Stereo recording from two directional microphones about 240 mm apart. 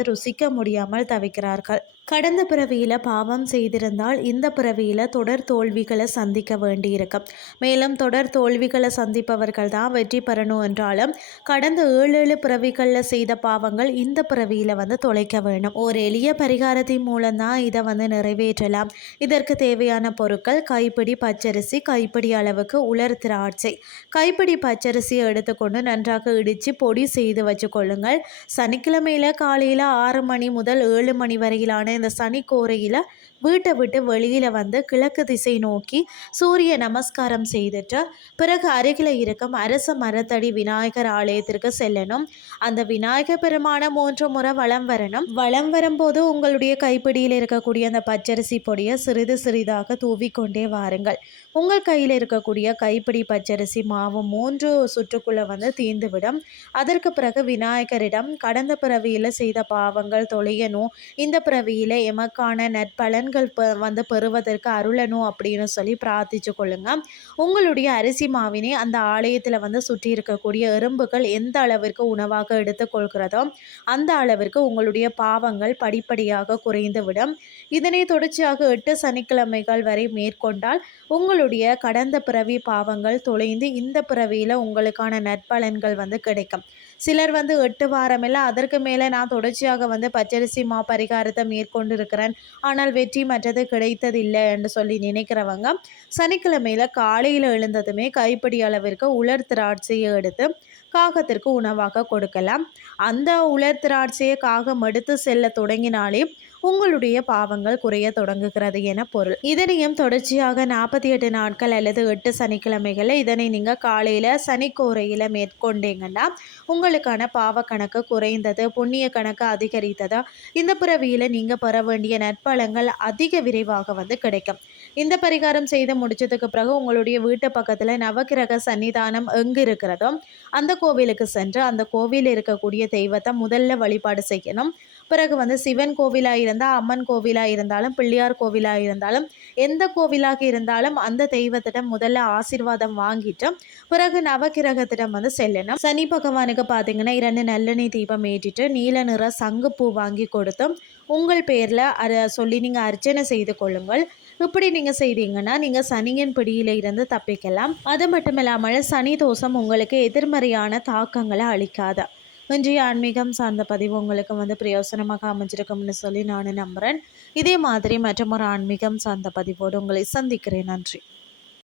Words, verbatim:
ருசிக்க முடியாமல் தவிக்கிறார்கள். கடந்த பிறவியில் பாவம் செய்திருந்தால் இந்த பிறவியில் தொடர் தோல்விகளை சந்திக்க வேண்டியிருக்கும். மேலும் தொடர் தோல்விகளை சந்திப்பவர்கள் தான் வெற்றி பெறணும் என்றாலும் கடந்த ஏழு ஏழு பிறவிகளில் செய்த பாவங்கள் இந்த பிறவியில் வந்து தொலைக்க வேணும். ஒரு எளிய பரிகாரத்தின் மூலம்தான் இதை வந்து நிறைவேற்றலாம். இதற்கு தேவையான பொருட்கள் கைப்பிடி பச்சரிசி, கைப்பிடி அளவுக்கு உலர் திராட்சை. கைப்பிடி பச்சரிசியை எடுத்துக்கொண்டு நன்றாக இடித்து பொடி செய்து வச்சு கொள்ளுங்கள். சனிக்கிழமையில் காலையில் ஆறு மணி முதல் ஏழு மணி வரையிலான இந்த சனி கோரையில் வீட்டை விட்டு வெளியில் வந்து கிழக்கு திசை நோக்கி சூரிய நமஸ்காரம் செய்துட்டு பிறகு அருகில் இருக்கும் அரச மரத்தடி விநாயகர் ஆலயத்திற்கு செல்லணும். அந்த விநாயகர் பெருமான மூன்று முறை வலம் வரணும். வலம் வரும்போது உங்களுடைய கைப்பிடியில் இருக்கக்கூடிய அந்த பச்சரிசி பொடியை சிறிது சிறிதாக தூவிக்கொண்டே வாருங்கள். உங்கள் கையில் இருக்கக்கூடிய கைப்பிடி பச்சரிசி மாவு மூன்று சுற்றுக்குள்ளே வந்து தீர்ந்துவிடும். அதற்கு பிறகு விநாயகரிடம் கடந்த பிறவியில் செய்த பாவங்கள் தொலையணும், இந்த பிறவியில் எமக்கான நற்பலன்கள் வந்து பெறுவதற்கு அருளணும் அப்படின்னு சொல்லி பிரார்த்திச்சு கொள்ளுங்க. உங்களுடைய அரிசி மாவினை அந்த ஆலயத்தில் வந்து சுற்றி இருக்கக்கூடிய எறும்புகள் எந்த அளவிற்கு உணவாக எடுத்துக்கொள்கிறதோ அந்த அளவிற்கு உங்களுடைய பாவங்கள் படிப்படியாக குறைந்துவிடும். இதனை தொடர்ச்சியாக எட்டு சனிக்கிழமைகள் வரை மேற்கொண்டால் உங்களுடைய கடந்த பிறவி பாவங்கள் தொலைந்து இந்த பிறவியில் உங்களுக்கான நற்பலன்கள் வந்து கிடைக்கும். சிலர் வந்து எட்டு வாரம் இல்லை அதற்கு மேலே நான் தொடர்ச்சியாக வந்து பச்சரிசி மா பரிகாரத்தை மேற்கொண்டு இருக்கிறேன், ஆனால் வெற்றி மற்றது கிடைத்ததில்லை என்று சொல்லி நினைக்கிறவங்க சனிக்கிழமையில் காலையில் எழுந்ததுமே கைப்பிடி அளவிற்கு உலர் திராட்சையை எடுத்து காகத்திற்கு உணவாக கொடுக்கலாம். அந்த உலர் திராட்சையை காகம் எடுத்து செல்ல தொடங்கினாலே உங்களுடைய பாவங்கள் குறைய தொடங்குகிறது என பொருள். இதனையும் தொடர்ச்சியாக நாற்பத்தி எட்டு நாட்கள் அல்லது எட்டு சனிக்கிழமைகளில் இதனை நீங்கள் காலையில் சனிக்கோரையில் மேற்கொண்டீங்கன்னா உங்களுக்கான பாவ கணக்கு குறைந்தது, புண்ணிய கணக்கு அதிகரித்ததா, இந்த பிறவியில் நீங்கள் பெற வேண்டிய நற்பலங்கள் அதிக விரைவாக வந்து கிடைக்கும். இந்த பரிகாரம் செய்து முடிச்சதுக்கு பிறகு உங்களுடைய வீட்டு பக்கத்தில் நவக்கிரக சன்னிதானம் எங்கு இருக்கிறதோ அந்த கோவிலுக்கு சென்று அந்த கோவிலில் இருக்கக்கூடிய தெய்வத்தை முதல்ல வழிபாடு செய்யணும். பிறகு வந்து சிவன் கோவிலாக இருந்தால், அம்மன் கோவிலாக இருந்தாலும், பிள்ளையார் கோவிலாக இருந்தாலும், எந்த கோவிலாக இருந்தாலும் அந்த தெய்வத்திடம் முதல்ல ஆசீர்வாதம் வாங்கிட்டு பிறகு நவக்கிரகத்திடம் வந்து செல்லணும். சனி பகவானுக்கு பார்த்தீங்கன்னா இரண்டு நல்லெண்ணெய் தீபம் ஏற்றிட்டு நீல நிற சங்குப்பூ வாங்கி கொடுத்தும் உங்கள் பேரில் அ சொல்லி நீங்கள் அர்ச்சனை செய்து கொள்ளுங்கள். இப்படி நீங்கள் செய்தீங்கன்னா நீங்கள் சனியின் பிடியில் இருந்து தப்பிக்கலாம். அது மட்டும் இல்லாமல் சனி தோஷம் உங்களுக்கு எதிர்மறையான தாக்கங்களை அளிக்காது. இன்றைய ஆன்மீகம் சார்ந்த பதிவு உங்களுக்கு வந்து பிரயோசனமாக அமைஞ்சிருக்கும்னு சொல்லி நான் நம்புகிறேன். இதே மாதிரி மற்றும் ஒரு ஆன்மீகம் சார்ந்த பதிவோடு உங்களை சந்திக்கிறேன். நன்றி.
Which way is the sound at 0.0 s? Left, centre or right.
Left.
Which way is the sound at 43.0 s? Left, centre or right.
Left.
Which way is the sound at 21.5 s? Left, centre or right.
Left.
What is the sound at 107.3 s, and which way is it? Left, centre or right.
Speech, left.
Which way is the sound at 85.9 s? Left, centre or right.
Left.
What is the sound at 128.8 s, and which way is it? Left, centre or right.
A woman's voice, left.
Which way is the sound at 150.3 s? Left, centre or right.
Left.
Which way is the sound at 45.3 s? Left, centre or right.
Left.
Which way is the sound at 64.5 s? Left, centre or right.
Left.